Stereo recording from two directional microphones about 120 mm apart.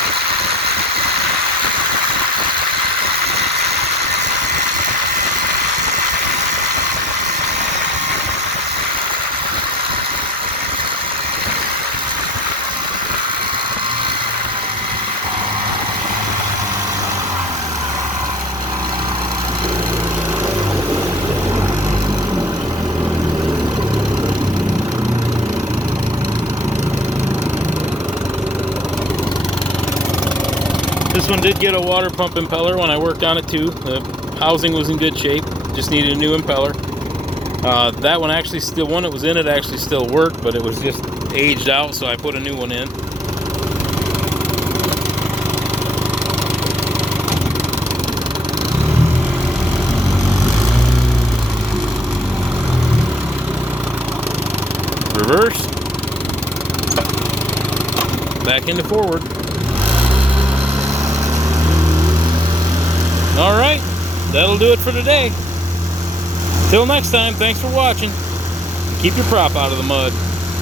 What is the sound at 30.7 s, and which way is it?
Vehicle, 10° right (ahead or behind).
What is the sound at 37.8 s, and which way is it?
Speech, 45° right (ahead or behind).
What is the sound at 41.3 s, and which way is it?
Speech, 30° right (ahead or behind).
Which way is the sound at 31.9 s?
45° right (ahead or behind).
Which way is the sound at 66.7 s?
75° right (ahead or behind).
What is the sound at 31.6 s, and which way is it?
Speech, 25° right (ahead or behind).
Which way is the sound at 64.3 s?
85° right.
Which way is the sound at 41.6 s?
50° right (ahead or behind).